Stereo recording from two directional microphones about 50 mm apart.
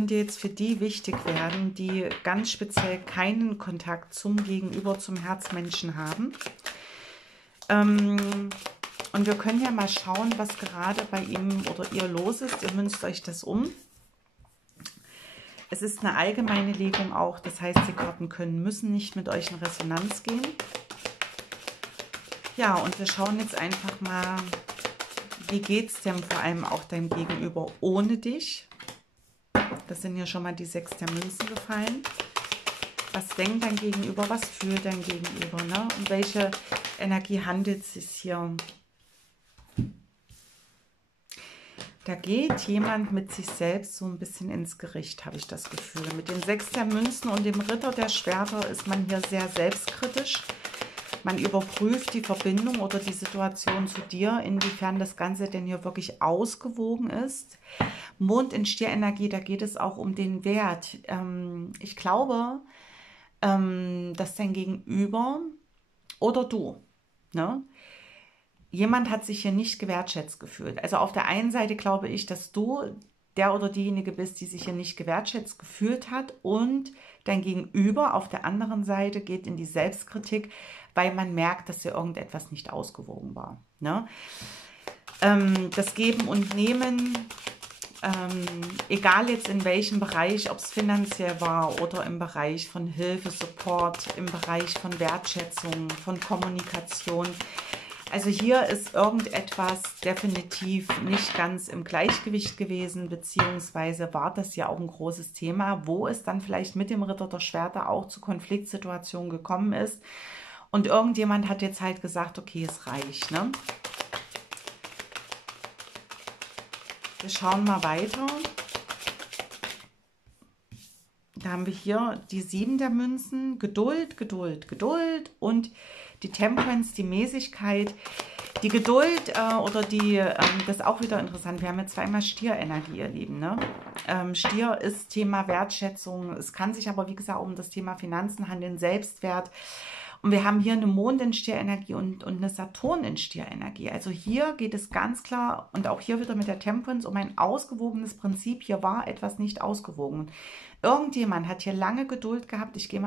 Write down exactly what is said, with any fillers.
die jetzt für die wichtig werden, die ganz speziell keinen Kontakt zum Gegenüber, zum Herzmenschen haben. Ähm, und wir können ja mal schauen, was gerade bei ihm oder ihr los ist. Ihr münzt euch das um. Es ist eine allgemeine Legung auch, das heißt, die Karten können, müssen nicht mit euch in Resonanz gehen. Ja, und wir schauen jetzt einfach mal, wie geht es denn vor allem auch deinem Gegenüber ohne dich? Das sind ja schon mal die sechs der Münzen gefallen. Was denkt dein Gegenüber, was fühlt dein Gegenüber, ne? Um welche Energie handelt es sich hier? Da geht jemand mit sich selbst so ein bisschen ins Gericht, habe ich das Gefühl. Mit den sechs der Münzen und dem Ritter der Schwerter ist man hier sehr selbstkritisch. Man überprüft die Verbindung oder die Situation zu dir, inwiefern das Ganze denn hier wirklich ausgewogen ist. Mond in Stierenergie, da geht es auch um den Wert. Ähm, ich glaube, ähm, dass dein Gegenüber oder du, ne? Jemand hat sich hier nicht gewertschätzt gefühlt. Also auf der einen Seite glaube ich, dass du der oder diejenige bist, die sich hier nicht gewertschätzt gefühlt hat, und dein Gegenüber auf der anderen Seite geht in die Selbstkritik, weil man merkt, dass hier irgendetwas nicht ausgewogen war. Ne? Ähm, das Geben und Nehmen, ähm, egal jetzt in welchem Bereich, ob es finanziell war oder im Bereich von Hilfe, Support, im Bereich von Wertschätzung, von Kommunikation. Also hier ist irgendetwas definitiv nicht ganz im Gleichgewicht gewesen, beziehungsweise war das ja auch ein großes Thema, wo es dann vielleicht mit dem Ritter der Schwerter auch zu Konfliktsituationen gekommen ist. Und irgendjemand hat jetzt halt gesagt, okay, es reicht, ne? Wir schauen mal weiter. Da haben wir hier die sieben der Münzen, Geduld, Geduld, Geduld und die Temperance, die Mäßigkeit. Die Geduld äh, oder die, ähm, das ist auch wieder interessant, wir haben jetzt zweimal Stierenergie, ihr Lieben. Ne? Ähm, Stier ist Thema Wertschätzung, es kann sich aber wie gesagt um das Thema Finanzen handeln, Selbstwert. Und wir haben hier eine Mond in Stierenergie und, und eine Saturn in Stierenergie. Also hier geht es ganz klar und auch hier wieder mit der Temperance um ein ausgewogenes Prinzip. Hier war etwas nicht ausgewogen. Irgendjemand hat hier lange Geduld gehabt. Ich gehe mal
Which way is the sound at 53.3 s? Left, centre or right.
Right.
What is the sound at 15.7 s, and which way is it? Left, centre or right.
A woman's voice, right.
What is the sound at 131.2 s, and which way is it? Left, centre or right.
Speech, right.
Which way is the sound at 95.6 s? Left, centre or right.
Centre.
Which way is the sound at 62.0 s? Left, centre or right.
Right.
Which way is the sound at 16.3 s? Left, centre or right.
Right.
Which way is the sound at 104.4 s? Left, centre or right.
Right.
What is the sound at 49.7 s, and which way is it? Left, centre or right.
Speech, centre.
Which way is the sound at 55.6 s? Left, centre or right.
Centre.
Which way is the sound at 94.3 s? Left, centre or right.
Centre.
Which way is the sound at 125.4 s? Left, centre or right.
Right.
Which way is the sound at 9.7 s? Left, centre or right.
Right.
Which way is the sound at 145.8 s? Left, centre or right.
Right.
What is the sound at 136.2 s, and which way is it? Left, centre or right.
Speech, right.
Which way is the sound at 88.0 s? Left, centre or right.
Centre.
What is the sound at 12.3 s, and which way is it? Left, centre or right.
Speech, centre.